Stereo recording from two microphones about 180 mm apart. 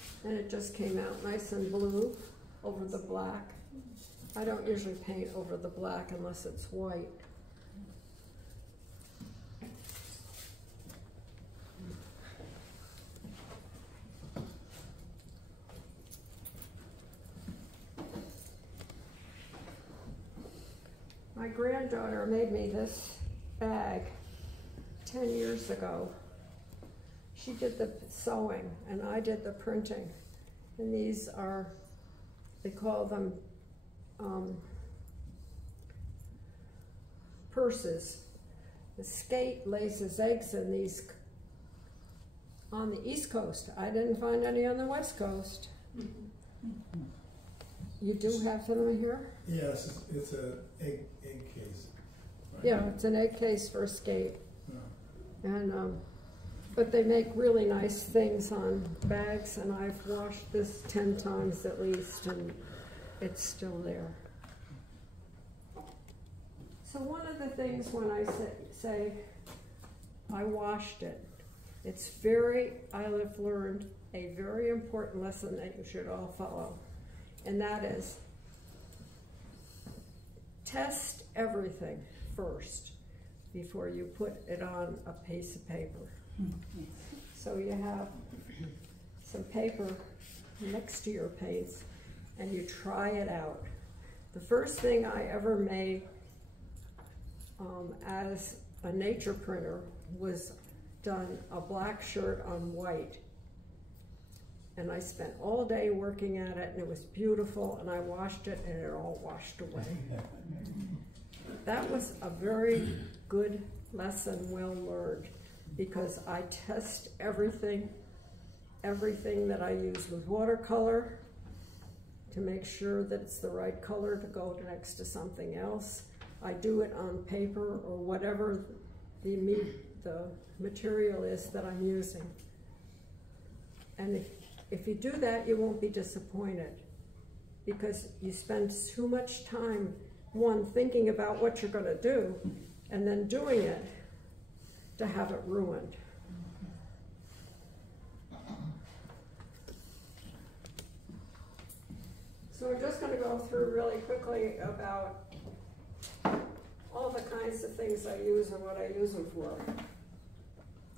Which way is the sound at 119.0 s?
15° right (ahead or behind).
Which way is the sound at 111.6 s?
10° right (ahead or behind).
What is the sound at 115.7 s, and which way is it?
A woman's voice, 10° right (ahead or behind).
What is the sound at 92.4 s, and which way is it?
A woman's voice, 15° right (ahead or behind).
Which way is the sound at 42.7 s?
20° right (ahead or behind).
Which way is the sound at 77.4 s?
15° right (ahead or behind).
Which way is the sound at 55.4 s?
20° right (ahead or behind).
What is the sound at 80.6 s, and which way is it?
A woman's voice, 10° right (ahead or behind).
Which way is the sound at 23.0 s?
5° right (ahead or behind).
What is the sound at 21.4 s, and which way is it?
A woman's voice, 15° right (ahead or behind).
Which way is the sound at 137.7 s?
10° right (ahead or behind).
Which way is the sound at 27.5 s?
Centre (ahead or behind).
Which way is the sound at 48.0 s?
25° right (ahead or behind).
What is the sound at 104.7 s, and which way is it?
A woman's voice, 15° right (ahead or behind).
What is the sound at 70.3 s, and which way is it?
Speech, 15° right (ahead or behind).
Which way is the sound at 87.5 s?
15° right (ahead or behind).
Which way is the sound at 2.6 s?
20° right (ahead or behind).